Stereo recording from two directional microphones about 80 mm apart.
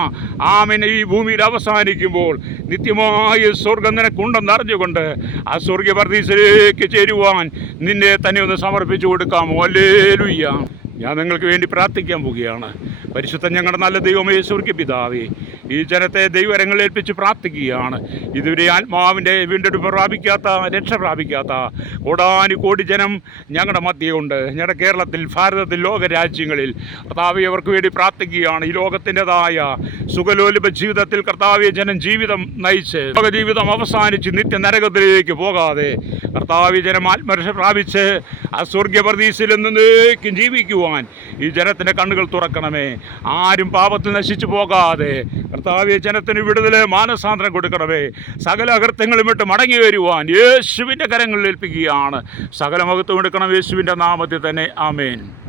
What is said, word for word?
ആമേൻ. ഈ ഭൂമിയിൽ അവസാനിക്കുമ്പോൾ നിത്യമായ സ്വർഗം നിനക്കുണ്ടെന്ന് അറിഞ്ഞുകൊണ്ട് ആ സ്വർഗീയ പർദീസയിലേക്ക് ചേരുവാൻ നിന്നെ തന്നെ ഒന്ന് സമർപ്പിച്ചു കൊടുക്കാമോ? ഹല്ലേലൂയ. ഞാൻ നിങ്ങൾക്ക് വേണ്ടി പ്രാർത്ഥിക്കാൻ പോവുകയാണ്. പരിശുദ്ധ ഞങ്ങളുടെ നല്ല ദൈവമേ, സ്വർഗീയ പിതാവേ, ഈ ജനത്തെ ദൈവകരങ്ങളിൽ ഏൽപ്പിച്ച് പ്രാർത്ഥിക്കുകയാണ്. ഇതുവരെ ആത്മാവിൻ്റെ വീണ്ടെടുപ്പ് പ്രാപിക്കാത്ത, രക്ഷ പ്രാപിക്കാത്ത കോടാനു കോടി ജനം ഞങ്ങളുടെ മധ്യയുണ്ട്. ഞങ്ങളുടെ കേരളത്തിൽ, ഭാരതത്തിൽ, ലോകരാജ്യങ്ങളിൽ കർത്താവെ അവർക്ക് വേണ്ടി പ്രാർത്ഥിക്കുകയാണ്. ഈ ലോകത്തിൻ്റെതായ സുഖലോലുപ ജീവിതത്തിൽ കർത്താവെ ജനം ജീവിതം നയിച്ച് ലോകജീവിതം അവസാനിച്ച് നിത്യ നരകത്തിലേക്ക് പോകാതെ കർത്താവെ ജനം ആത്മരക്ഷ പ്രാപിച്ച് ആ സ്വർഗീയ പർദീസയിൽ എന്നേക്കും ജീവിക്കുവാൻ ഈ ജനത്തിൻ്റെ കണ്ണുകൾ തുറക്കണമേ. ആരും പാപത്തിൽ നശിച്ചു പോകാതെ കർത്താവേ ജനത്തിന് വിടുതൽ, മാനസാന്തരം കൊടുക്കണമേ. സകല അകൃത്യങ്ങളും വിട്ട് മടങ്ങി വരുവാൻ യേശുവിൻ്റെ കരങ്ങളിൽ ഏൽപ്പിക്കുകയാണ്. സകല മഹത്വം എടുക്കണം യേശുവിൻ്റെ നാമത്തിൽ തന്നെ. ആമേൻ.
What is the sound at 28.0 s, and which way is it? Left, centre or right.
Speech, centre.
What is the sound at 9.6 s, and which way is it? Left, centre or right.
Speech, centre.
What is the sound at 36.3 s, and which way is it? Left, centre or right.
Speech, right.